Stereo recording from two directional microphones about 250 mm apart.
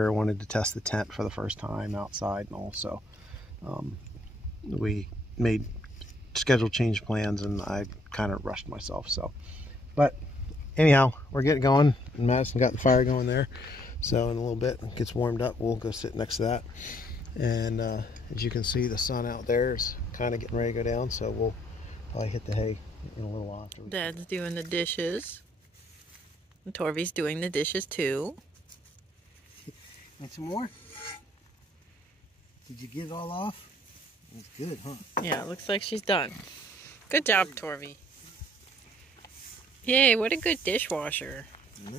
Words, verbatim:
I wanted to test the tent for the first time outside and all, so um, we made schedule change plans and I kind of rushed myself. So, but anyhow, we're getting going. And Madison got the fire going there, so in a little bit it gets warmed up, we'll go sit next to that. And uh, as you can see, the sun out there is kind of getting ready to go down, so we'll probably hit the hay in a little while. After Dad's doing the dishes. And Torvy's doing the dishes too. Need some more? Did you get it all off? That's good, huh? Yeah, it looks like she's done. Good job, Torvy. Yay, what a good dishwasher.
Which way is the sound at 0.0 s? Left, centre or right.
Centre.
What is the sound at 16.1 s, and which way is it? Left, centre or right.
Speech, left.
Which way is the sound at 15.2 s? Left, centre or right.
Centre.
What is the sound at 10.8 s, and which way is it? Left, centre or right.
Speech, centre.